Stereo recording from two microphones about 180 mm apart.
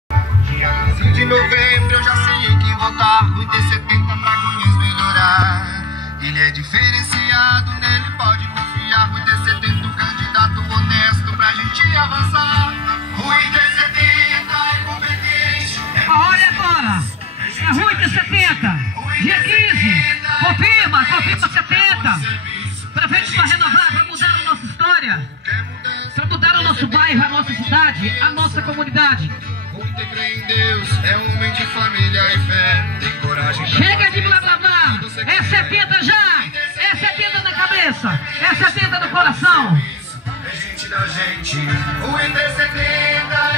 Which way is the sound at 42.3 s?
10° right (ahead or behind).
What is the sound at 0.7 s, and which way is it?
Music, 80° right.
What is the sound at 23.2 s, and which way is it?
Music, 90° right.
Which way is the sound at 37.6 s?
15° right (ahead or behind).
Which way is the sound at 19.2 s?
50° right (ahead or behind).